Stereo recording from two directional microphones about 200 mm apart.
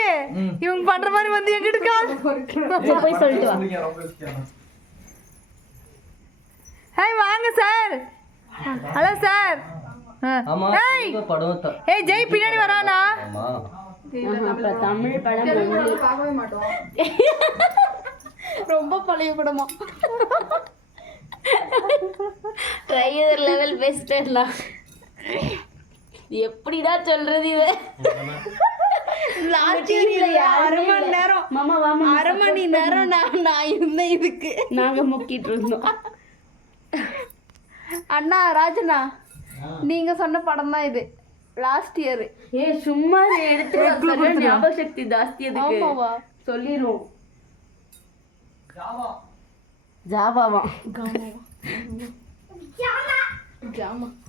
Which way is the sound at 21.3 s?
35° left (ahead or behind).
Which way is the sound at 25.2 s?
35° right (ahead or behind).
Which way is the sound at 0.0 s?
Centre (ahead or behind).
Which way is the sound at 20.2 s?
45° left (ahead or behind).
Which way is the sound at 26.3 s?
25° left (ahead or behind).